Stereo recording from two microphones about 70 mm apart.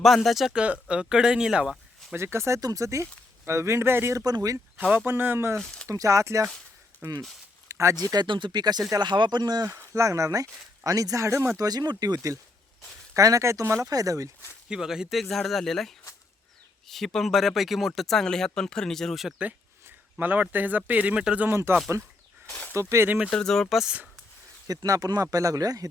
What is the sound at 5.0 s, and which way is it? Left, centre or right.
Speech, right.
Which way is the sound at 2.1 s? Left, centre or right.
Right.